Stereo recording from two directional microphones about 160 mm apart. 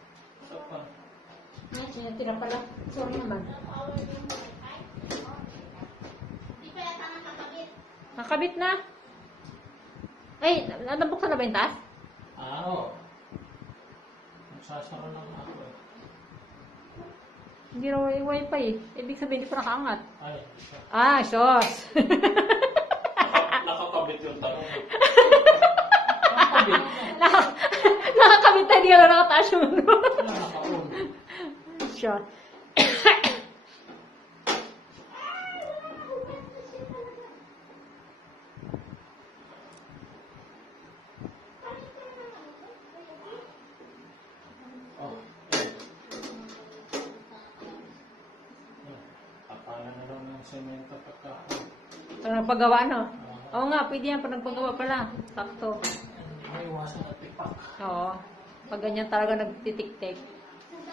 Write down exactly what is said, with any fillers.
Ay, sinatira pala. Sorry naman. Hindi pa yata nakakabit. Nakakabit na? Ay, nabuksan na ba yung taas? Ah, oo. Nagsasara lang ako eh. Hindi raw yung wifi eh. Ibig sabihin, hindi pa nakaangat. Ay, sos. Ah, sos. Nakakabit yung tanong. Nakakabit. Nakakabit na, hindi ka lang nakataas yung ano. Nakakaon. Sos. Semento pagka. Parang paggawa, no? Uh, Oo nga, pwede yan. Parang paggawa pala. Sakto. May iwasan at pipak. Oo. Pag ganyan talaga nagtitik-tik.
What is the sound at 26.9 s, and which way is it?
A woman's voice, centre (ahead or behind).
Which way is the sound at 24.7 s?
5° left (ahead or behind).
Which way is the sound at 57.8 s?
Centre (ahead or behind).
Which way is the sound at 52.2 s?
Centre (ahead or behind).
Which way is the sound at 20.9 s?
Centre (ahead or behind).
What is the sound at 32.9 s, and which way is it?
Cough, centre (ahead or behind).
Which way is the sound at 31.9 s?
Centre (ahead or behind).